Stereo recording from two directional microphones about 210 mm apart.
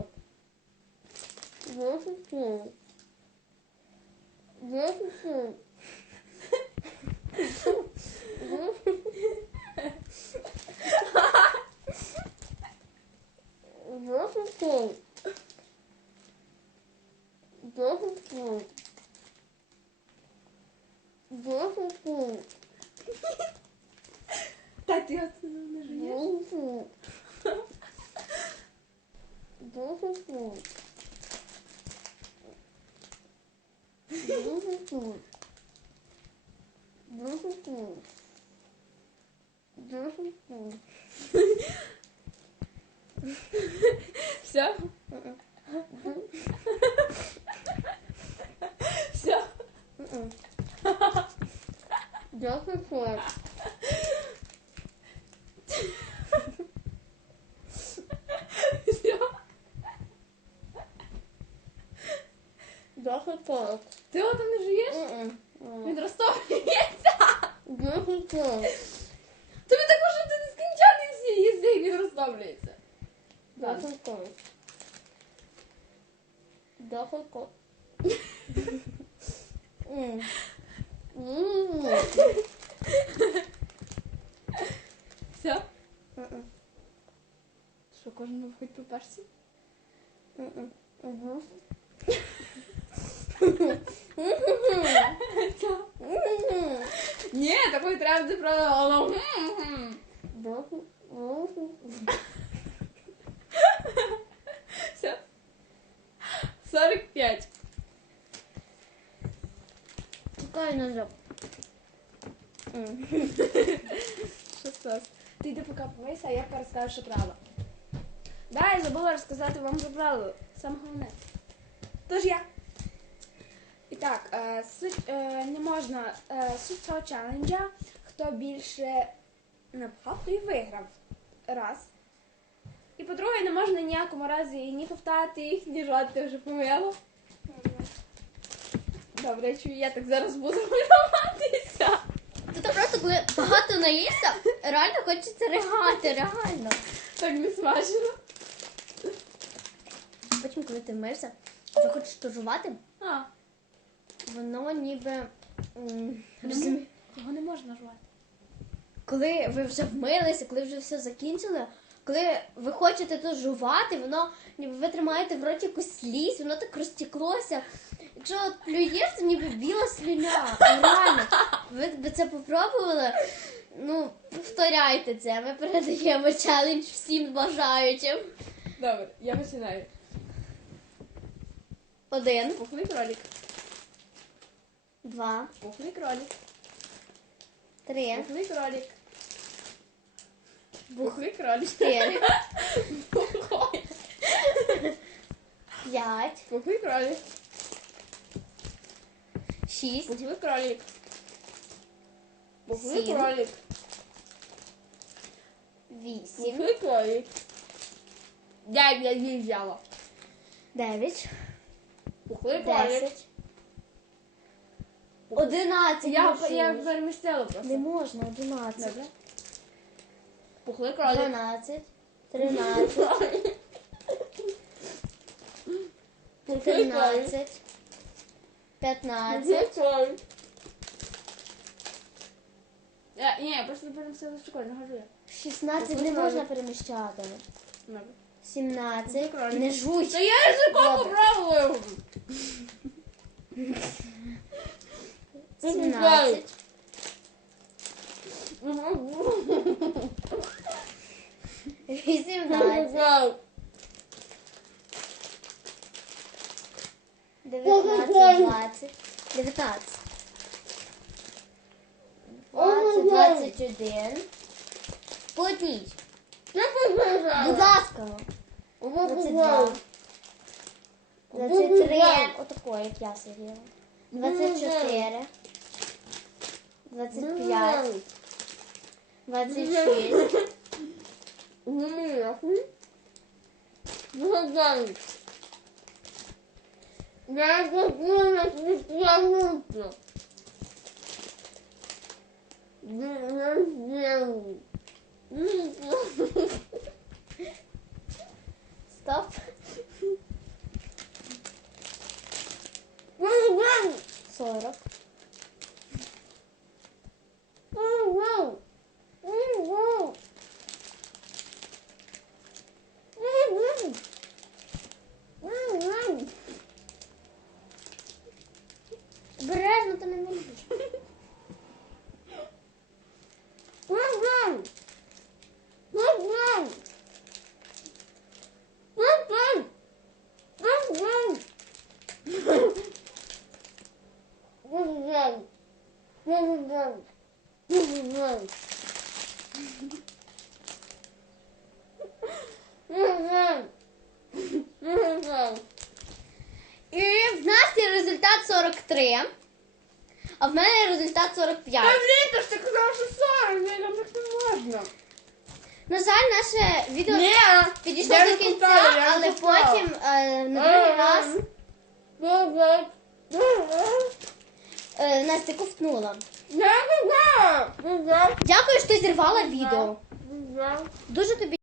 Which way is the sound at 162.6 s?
15° right (ahead or behind).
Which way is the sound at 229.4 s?
25° right (ahead or behind).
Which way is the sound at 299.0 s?
10° right (ahead or behind).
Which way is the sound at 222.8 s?
30° right (ahead or behind).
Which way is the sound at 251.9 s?
10° right (ahead or behind).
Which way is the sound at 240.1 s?
25° right (ahead or behind).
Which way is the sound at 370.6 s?
25° right (ahead or behind).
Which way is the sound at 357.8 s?
10° right (ahead or behind).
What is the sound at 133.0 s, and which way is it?
A woman's voice, 25° right (ahead or behind).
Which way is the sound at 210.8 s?
10° right (ahead or behind).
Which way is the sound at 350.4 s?
10° right (ahead or behind).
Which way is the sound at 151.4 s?
25° right (ahead or behind).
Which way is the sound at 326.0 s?
25° right (ahead or behind).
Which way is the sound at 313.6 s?
25° right (ahead or behind).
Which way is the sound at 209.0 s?
25° right (ahead or behind).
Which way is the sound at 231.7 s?
25° right (ahead or behind).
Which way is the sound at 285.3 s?
25° right (ahead or behind).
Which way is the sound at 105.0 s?
25° right (ahead or behind).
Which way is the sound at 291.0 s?
20° right (ahead or behind).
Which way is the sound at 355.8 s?
10° right (ahead or behind).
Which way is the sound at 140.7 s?
25° right (ahead or behind).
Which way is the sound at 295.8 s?
25° right (ahead or behind).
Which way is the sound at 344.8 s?
25° right (ahead or behind).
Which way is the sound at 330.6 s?
25° right (ahead or behind).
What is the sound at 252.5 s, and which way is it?
A child's voice, 25° right (ahead or behind).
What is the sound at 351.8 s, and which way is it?
Speech, 30° right (ahead or behind).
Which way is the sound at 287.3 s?
25° right (ahead or behind).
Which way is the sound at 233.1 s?
25° right (ahead or behind).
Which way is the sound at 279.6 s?
30° right (ahead or behind).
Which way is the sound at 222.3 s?
15° right (ahead or behind).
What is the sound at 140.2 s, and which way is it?
Speech, 40° right (ahead or behind).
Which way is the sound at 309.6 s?
30° right (ahead or behind).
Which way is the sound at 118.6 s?
30° right (ahead or behind).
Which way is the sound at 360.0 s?
10° right (ahead or behind).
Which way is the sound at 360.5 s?
25° right (ahead or behind).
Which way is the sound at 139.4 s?
30° right (ahead or behind).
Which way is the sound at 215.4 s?
15° right (ahead or behind).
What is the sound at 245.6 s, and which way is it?
A woman's voice, 25° right (ahead or behind).